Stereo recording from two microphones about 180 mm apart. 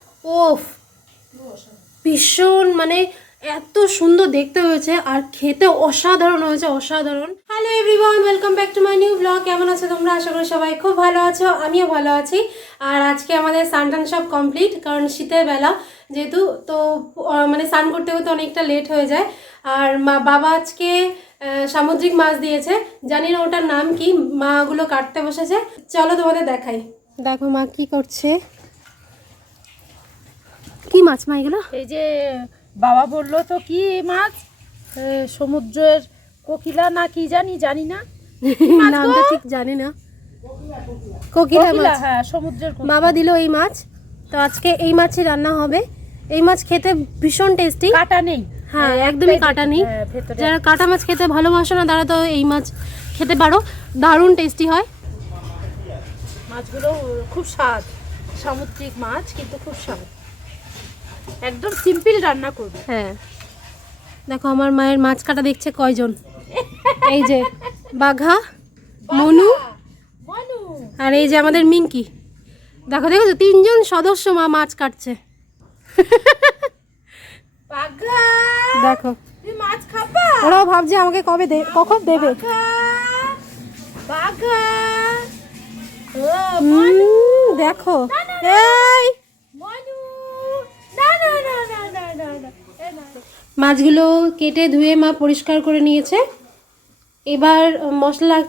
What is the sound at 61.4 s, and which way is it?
A woman's voice, centre (ahead or behind).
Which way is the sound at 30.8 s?
15° right (ahead or behind).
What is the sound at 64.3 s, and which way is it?
A woman's voice, centre (ahead or behind).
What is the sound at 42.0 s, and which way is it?
A woman's voice, 20° right (ahead or behind).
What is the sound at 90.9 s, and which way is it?
Music, 15° left (ahead or behind).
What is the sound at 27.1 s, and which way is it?
Speech, 20° right (ahead or behind).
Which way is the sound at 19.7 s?
Centre (ahead or behind).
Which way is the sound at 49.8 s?
10° right (ahead or behind).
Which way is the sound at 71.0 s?
Centre (ahead or behind).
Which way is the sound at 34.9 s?
20° left (ahead or behind).